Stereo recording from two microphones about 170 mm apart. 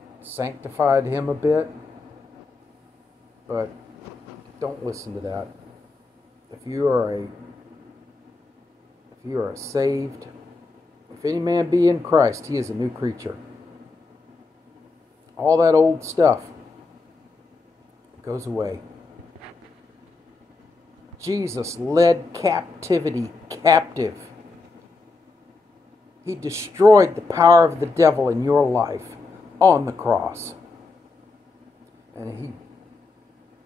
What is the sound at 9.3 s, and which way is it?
Speech, 15° right (ahead or behind).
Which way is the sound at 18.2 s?
15° right (ahead or behind).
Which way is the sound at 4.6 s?
20° right (ahead or behind).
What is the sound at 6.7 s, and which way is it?
Speech, 20° right (ahead or behind).